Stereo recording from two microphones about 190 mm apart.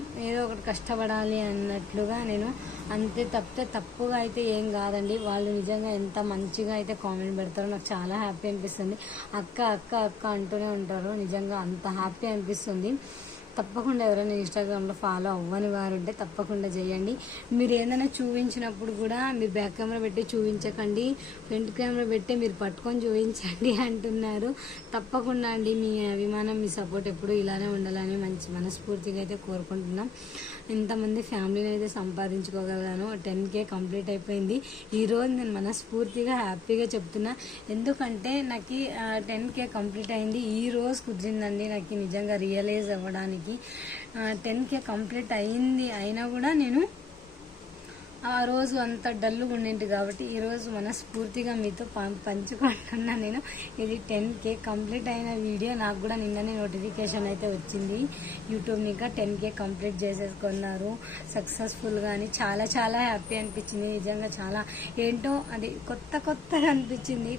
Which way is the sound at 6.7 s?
5° right (ahead or behind).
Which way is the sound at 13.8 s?
10° right (ahead or behind).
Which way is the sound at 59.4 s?
10° right (ahead or behind).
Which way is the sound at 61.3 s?
10° right (ahead or behind).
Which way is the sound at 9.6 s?
10° right (ahead or behind).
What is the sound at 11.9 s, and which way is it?
Speech, 10° right (ahead or behind).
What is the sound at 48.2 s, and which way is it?
Speech, 5° right (ahead or behind).